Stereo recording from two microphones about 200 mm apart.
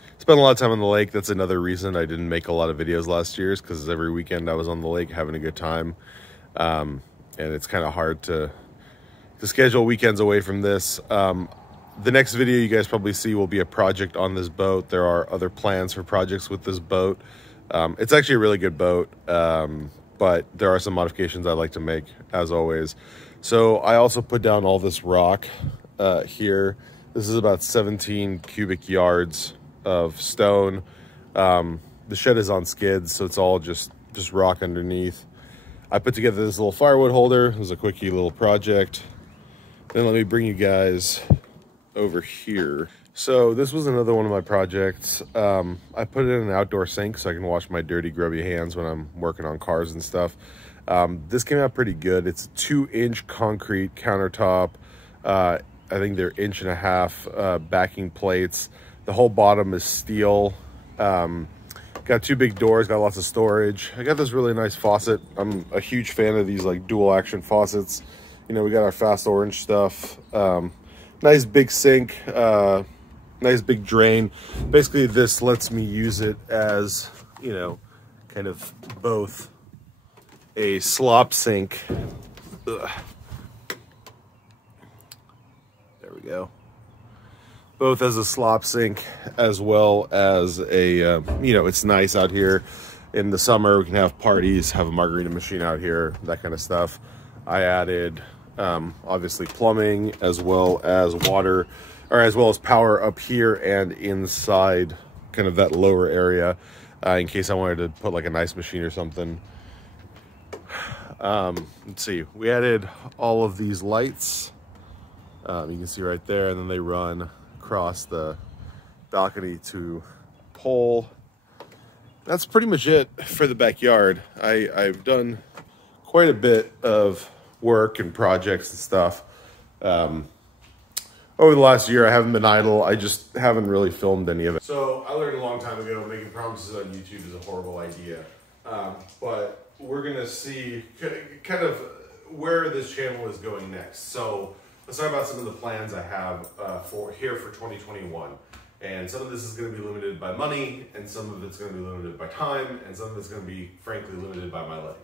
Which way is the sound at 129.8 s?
35° right (ahead or behind).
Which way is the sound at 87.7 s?
10° right (ahead or behind).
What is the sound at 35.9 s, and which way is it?
Speech, 10° left (ahead or behind).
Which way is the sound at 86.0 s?
5° right (ahead or behind).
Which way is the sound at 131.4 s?
10° right (ahead or behind).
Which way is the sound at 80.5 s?
15° right (ahead or behind).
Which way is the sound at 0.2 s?
5° left (ahead or behind).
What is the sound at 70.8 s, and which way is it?
Speech, 10° right (ahead or behind).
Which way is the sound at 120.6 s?
5° left (ahead or behind).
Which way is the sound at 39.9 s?
45° left (ahead or behind).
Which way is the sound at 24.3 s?
25° left (ahead or behind).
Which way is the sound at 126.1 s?
25° left (ahead or behind).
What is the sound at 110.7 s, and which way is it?
Speech, 10° right (ahead or behind).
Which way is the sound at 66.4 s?
5° left (ahead or behind).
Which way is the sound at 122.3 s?
20° left (ahead or behind).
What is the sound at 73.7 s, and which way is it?
Speech, 30° right (ahead or behind).